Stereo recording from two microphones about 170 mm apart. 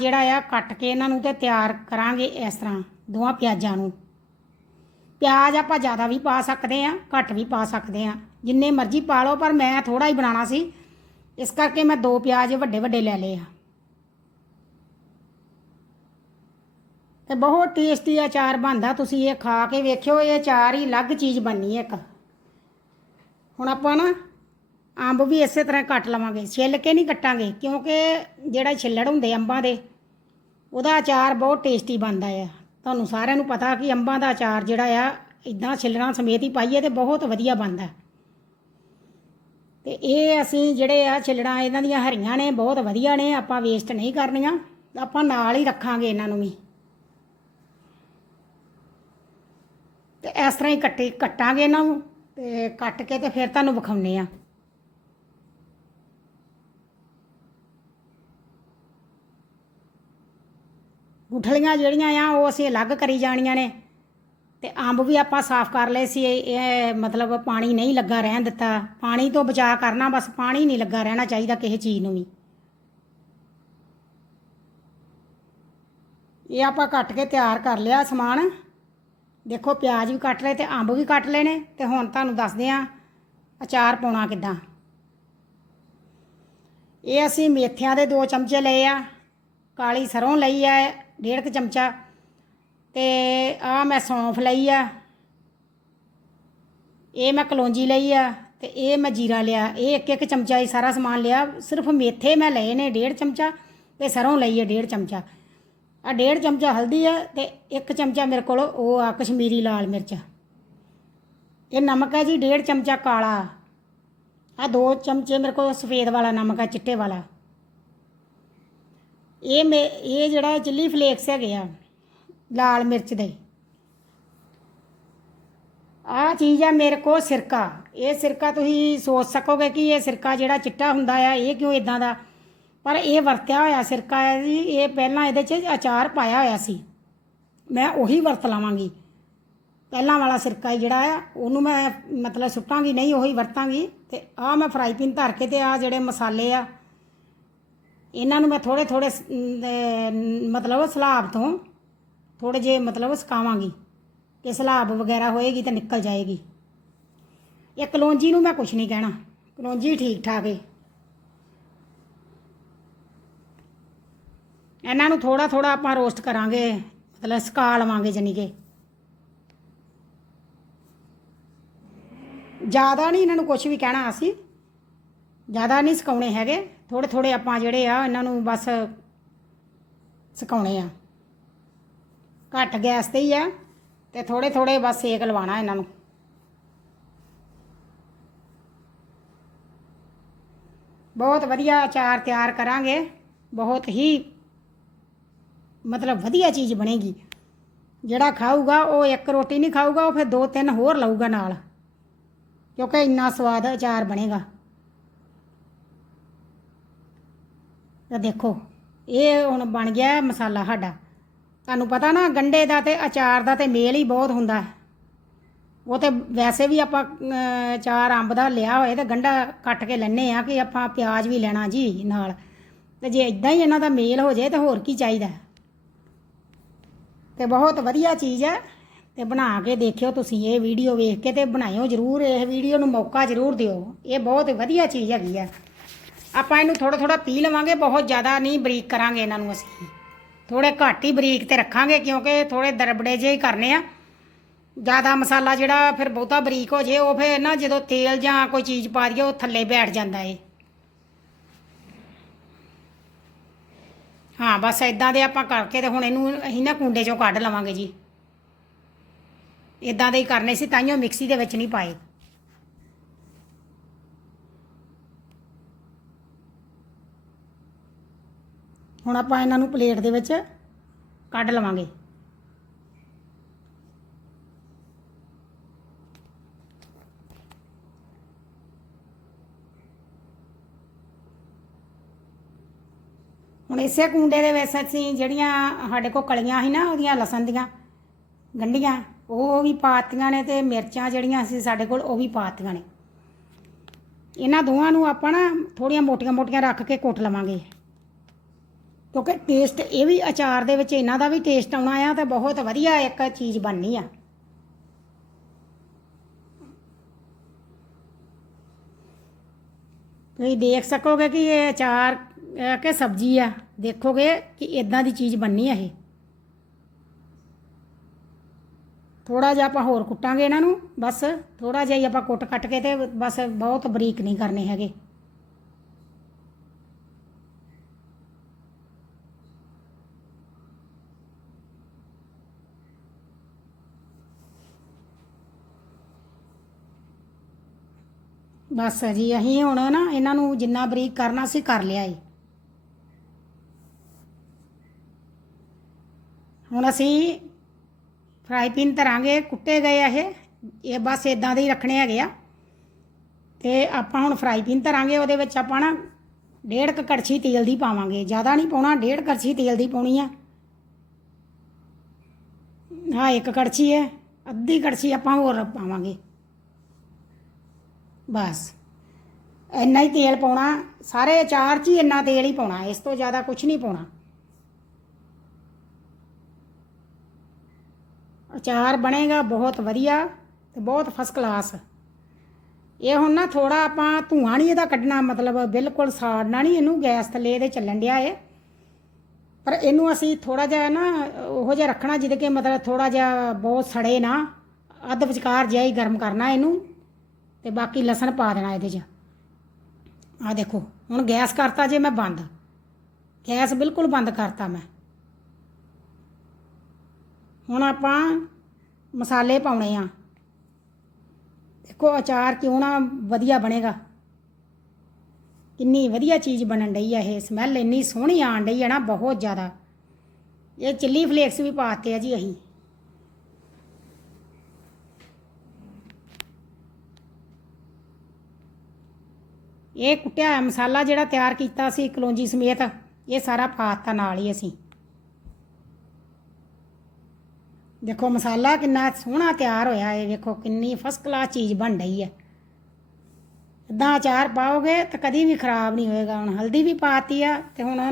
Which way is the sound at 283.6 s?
5° left (ahead or behind).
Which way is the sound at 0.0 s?
5° left (ahead or behind).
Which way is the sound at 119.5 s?
5° left (ahead or behind).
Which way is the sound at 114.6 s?
10° left (ahead or behind).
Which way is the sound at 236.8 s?
5° right (ahead or behind).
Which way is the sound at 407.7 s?
5° left (ahead or behind).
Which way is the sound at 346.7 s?
Centre (ahead or behind).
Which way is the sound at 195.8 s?
Centre (ahead or behind).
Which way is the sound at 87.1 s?
Centre (ahead or behind).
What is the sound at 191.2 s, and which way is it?
A woman's voice, 10° left (ahead or behind).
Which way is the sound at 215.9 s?
Centre (ahead or behind).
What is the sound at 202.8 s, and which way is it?
A woman's voice, centre (ahead or behind).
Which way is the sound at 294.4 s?
5° left (ahead or behind).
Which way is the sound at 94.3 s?
5° left (ahead or behind).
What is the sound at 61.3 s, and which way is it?
A woman's voice, 5° left (ahead or behind).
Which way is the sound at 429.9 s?
5° left (ahead or behind).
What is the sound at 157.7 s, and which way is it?
A woman's voice, 10° left (ahead or behind).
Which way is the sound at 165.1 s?
Centre (ahead or behind).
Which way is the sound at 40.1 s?
10° left (ahead or behind).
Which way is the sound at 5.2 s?
5° left (ahead or behind).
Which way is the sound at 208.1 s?
Centre (ahead or behind).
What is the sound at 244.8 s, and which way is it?
Speech, 5° right (ahead or behind).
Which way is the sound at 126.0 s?
5° left (ahead or behind).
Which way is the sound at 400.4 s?
5° left (ahead or behind).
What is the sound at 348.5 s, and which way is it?
A woman's voice, 5° left (ahead or behind).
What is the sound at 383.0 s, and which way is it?
A woman's voice, centre (ahead or behind).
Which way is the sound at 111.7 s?
10° left (ahead or behind).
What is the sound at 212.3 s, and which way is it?
A woman's voice, centre (ahead or behind).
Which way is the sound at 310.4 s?
5° left (ahead or behind).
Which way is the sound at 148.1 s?
15° left (ahead or behind).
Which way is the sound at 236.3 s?
10° left (ahead or behind).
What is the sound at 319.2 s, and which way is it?
A woman's voice, 5° left (ahead or behind).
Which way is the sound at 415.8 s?
10° left (ahead or behind).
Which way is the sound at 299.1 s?
10° left (ahead or behind).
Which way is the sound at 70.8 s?
5° left (ahead or behind).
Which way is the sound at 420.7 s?
Centre (ahead or behind).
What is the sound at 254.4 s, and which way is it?
Speech, centre (ahead or behind).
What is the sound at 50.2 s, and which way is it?
A woman's voice, 5° left (ahead or behind).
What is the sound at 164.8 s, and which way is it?
A woman's voice, 5° left (ahead or behind).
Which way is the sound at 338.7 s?
5° left (ahead or behind).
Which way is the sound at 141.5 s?
15° left (ahead or behind).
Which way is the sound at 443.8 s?
Centre (ahead or behind).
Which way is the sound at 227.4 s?
5° left (ahead or behind).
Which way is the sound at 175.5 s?
5° left (ahead or behind).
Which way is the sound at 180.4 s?
5° left (ahead or behind).